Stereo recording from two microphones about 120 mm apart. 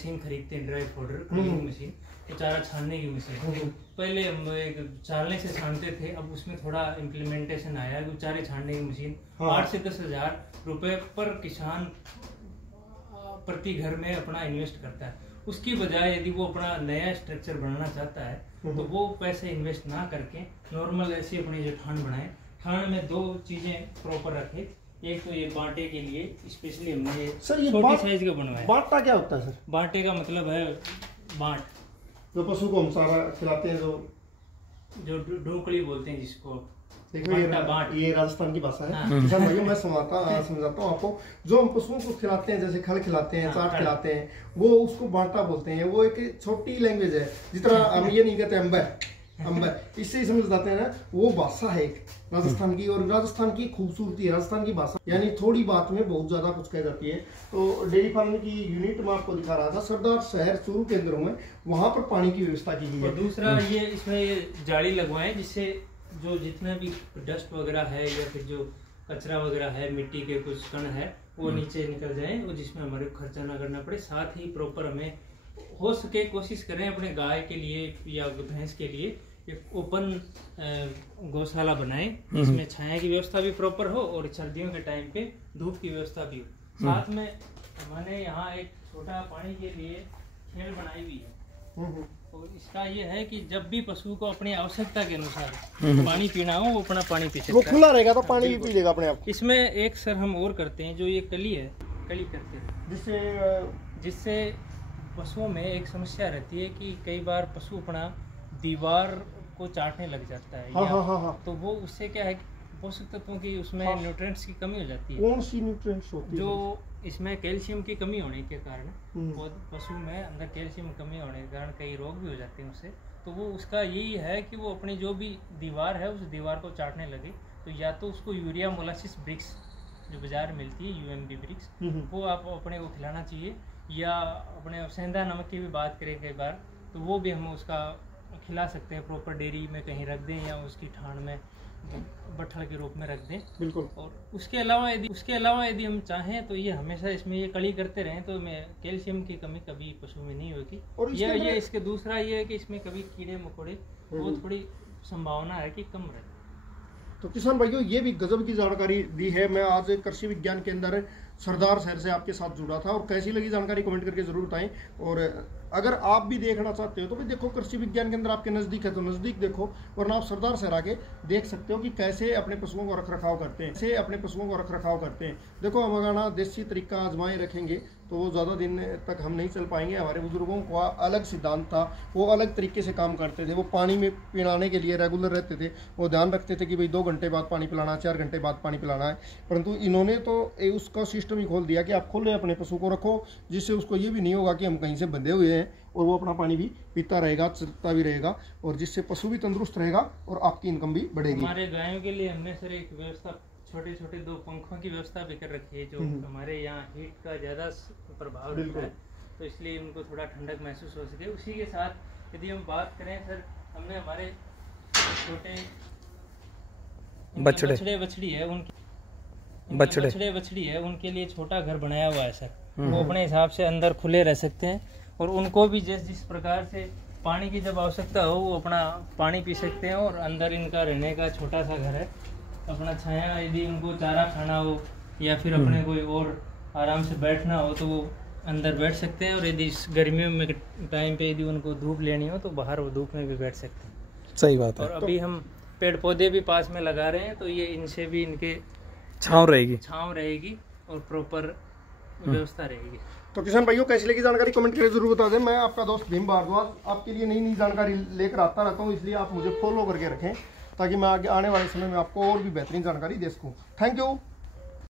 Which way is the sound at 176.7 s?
50° right (ahead or behind).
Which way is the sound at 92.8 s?
45° right (ahead or behind).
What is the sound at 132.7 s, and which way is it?
Speech, 40° right (ahead or behind).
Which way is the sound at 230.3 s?
60° right (ahead or behind).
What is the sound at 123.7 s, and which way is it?
Speech, 40° right (ahead or behind).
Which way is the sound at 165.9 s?
45° right (ahead or behind).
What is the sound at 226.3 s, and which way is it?
Speech, 20° right (ahead or behind).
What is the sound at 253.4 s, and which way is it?
Speech, centre (ahead or behind).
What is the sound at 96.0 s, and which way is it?
Speech, 50° right (ahead or behind).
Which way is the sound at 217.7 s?
50° right (ahead or behind).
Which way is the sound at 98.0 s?
45° right (ahead or behind).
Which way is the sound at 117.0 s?
20° right (ahead or behind).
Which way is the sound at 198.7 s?
45° right (ahead or behind).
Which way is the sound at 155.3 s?
40° right (ahead or behind).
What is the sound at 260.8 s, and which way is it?
Speech, 40° right (ahead or behind).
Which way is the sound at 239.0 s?
40° right (ahead or behind).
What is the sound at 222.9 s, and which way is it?
Speech, 65° right (ahead or behind).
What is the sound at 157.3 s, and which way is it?
A man's voice, 45° right (ahead or behind).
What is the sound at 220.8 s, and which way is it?
Speech, 55° right (ahead or behind).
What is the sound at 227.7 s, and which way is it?
Speech, 25° right (ahead or behind).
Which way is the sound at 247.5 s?
Centre (ahead or behind).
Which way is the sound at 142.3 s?
40° right (ahead or behind).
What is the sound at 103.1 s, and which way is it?
Speech, 25° right (ahead or behind).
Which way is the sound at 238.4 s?
60° right (ahead or behind).